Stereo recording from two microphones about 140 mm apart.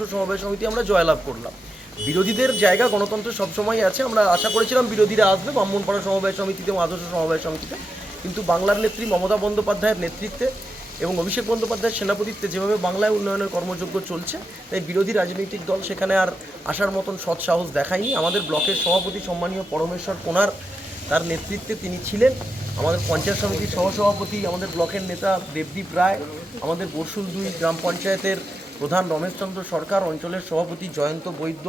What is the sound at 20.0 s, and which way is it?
Speech, 10° right (ahead or behind).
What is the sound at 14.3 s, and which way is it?
Speech, 15° right (ahead or behind).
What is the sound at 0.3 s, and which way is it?
Speech, 5° right (ahead or behind).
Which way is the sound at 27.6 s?
15° right (ahead or behind).